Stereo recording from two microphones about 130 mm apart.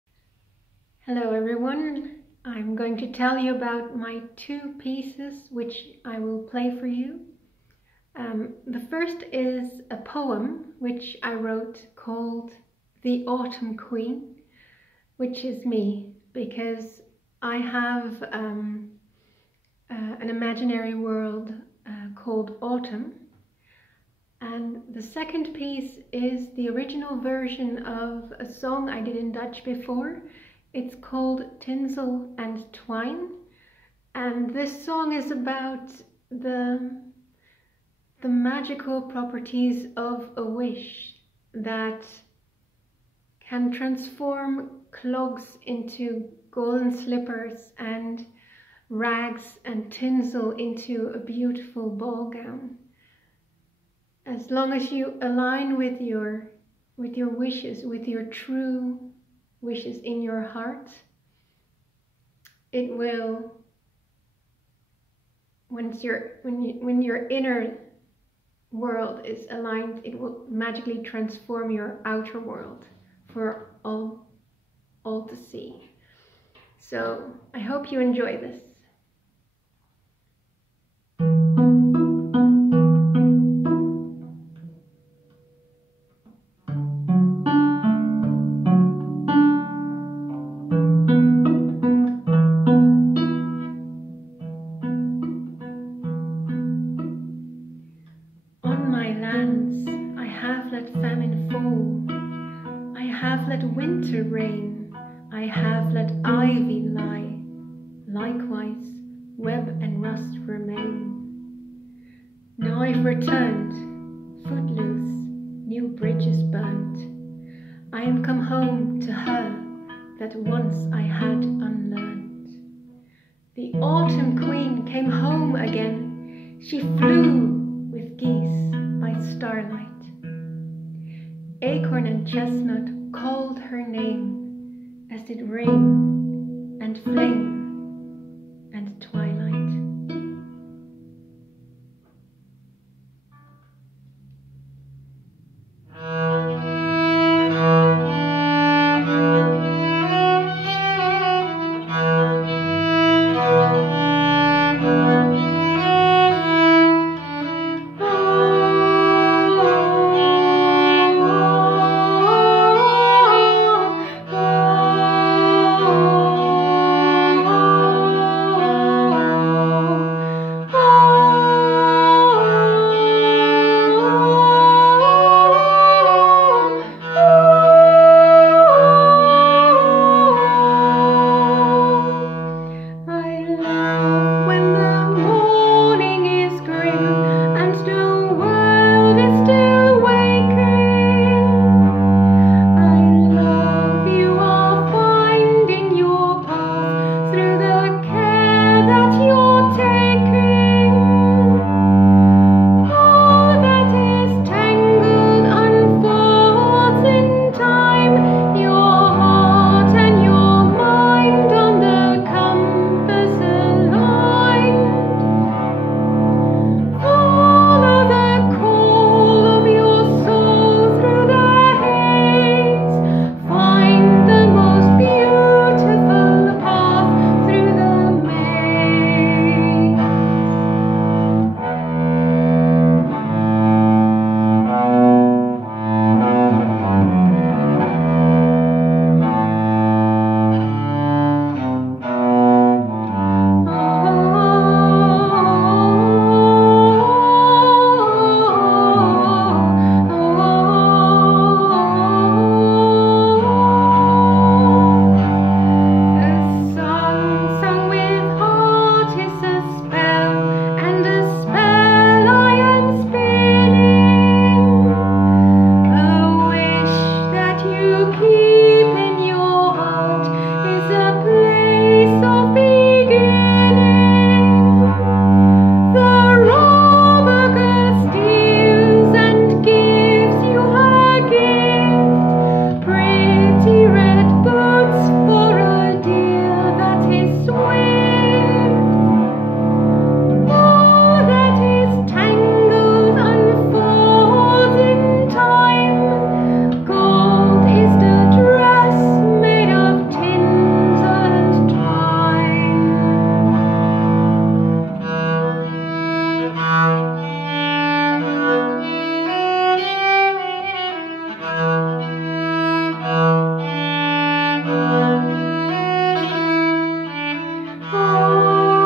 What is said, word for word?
Hello everyone, I'm going to tell you about my two pieces which I will play for you. Um, the first is a poem which I wrote called The Autumn Queen, which is me, because I have um, uh, an imaginary world uh, called Autumn. And the second piece is the original version of a song I did in Dutch before. It's called Tinsel and Twine, and this song is about the, the magical properties of a wish that can transform clogs into golden slippers and rags and tinsel into a beautiful ball gown. As long as you align with your, with your wishes, with your true wishes in your heart, it will, once you're, when, you, when your inner world is aligned, it will magically transform your outer world for all, all to see. So I hope you enjoy this. I have let winter reign, I have let ivy lie, likewise web and rust remain. Now I've returned, footloose, new bridges burnt. I am come home to her that once I had unlearned. The autumn queen came home again, she flew with geese by starlight. Acorn and chestnut called her name, as did rain and flame and twilight.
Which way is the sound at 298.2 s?
15° left (ahead or behind).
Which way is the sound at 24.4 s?
15° left (ahead or behind).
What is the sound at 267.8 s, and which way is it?
Female singing, 15° left (ahead or behind).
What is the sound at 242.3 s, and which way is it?
Cello, 40° right (ahead or behind).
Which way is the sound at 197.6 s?
10° left (ahead or behind).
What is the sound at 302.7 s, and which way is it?
Music, 50° right (ahead or behind).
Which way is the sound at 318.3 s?
10° left (ahead or behind).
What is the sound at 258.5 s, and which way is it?
Music, 15° left (ahead or behind).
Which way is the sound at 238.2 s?
45° right (ahead or behind).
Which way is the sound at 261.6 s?
15° left (ahead or behind).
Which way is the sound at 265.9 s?
15° left (ahead or behind).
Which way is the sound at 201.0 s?
25° right (ahead or behind).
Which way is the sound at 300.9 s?
10° left (ahead or behind).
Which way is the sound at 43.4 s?
15° left (ahead or behind).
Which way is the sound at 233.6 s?
45° right (ahead or behind).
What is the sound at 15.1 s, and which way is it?
A woman's voice, 15° left (ahead or behind).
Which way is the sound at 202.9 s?
15° left (ahead or behind).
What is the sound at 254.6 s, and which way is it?
Music, 40° right (ahead or behind).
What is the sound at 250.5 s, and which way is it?
Music, 15° left (ahead or behind).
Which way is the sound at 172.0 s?
10° left (ahead or behind).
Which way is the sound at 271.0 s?
15° left (ahead or behind).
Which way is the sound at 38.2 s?
15° left (ahead or behind).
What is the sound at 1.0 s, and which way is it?
A woman's voice, 10° left (ahead or behind).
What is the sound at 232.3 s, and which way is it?
Music, 40° right (ahead or behind).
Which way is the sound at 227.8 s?
10° left (ahead or behind).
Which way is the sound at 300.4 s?
55° right (ahead or behind).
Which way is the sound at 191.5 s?
30° right (ahead or behind).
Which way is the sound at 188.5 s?
15° left (ahead or behind).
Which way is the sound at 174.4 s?
15° left (ahead or behind).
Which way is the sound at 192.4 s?
10° left (ahead or behind).